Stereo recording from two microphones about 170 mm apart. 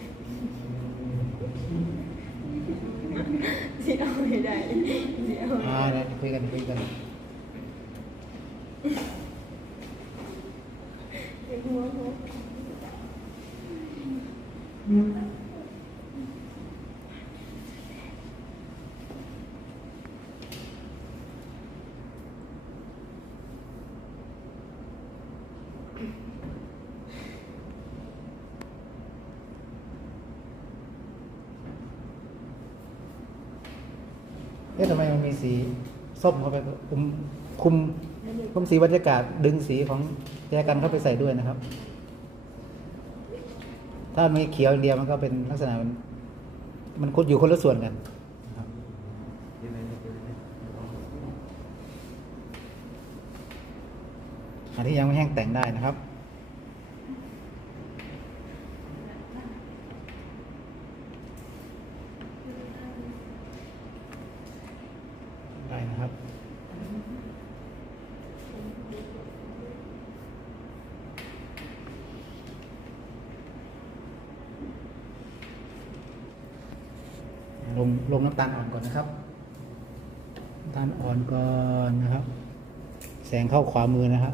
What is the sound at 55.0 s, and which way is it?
A man's voice, 45° right (ahead or behind).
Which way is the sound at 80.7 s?
70° right (ahead or behind).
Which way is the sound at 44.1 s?
40° right (ahead or behind).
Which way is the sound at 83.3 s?
45° right (ahead or behind).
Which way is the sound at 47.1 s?
40° right (ahead or behind).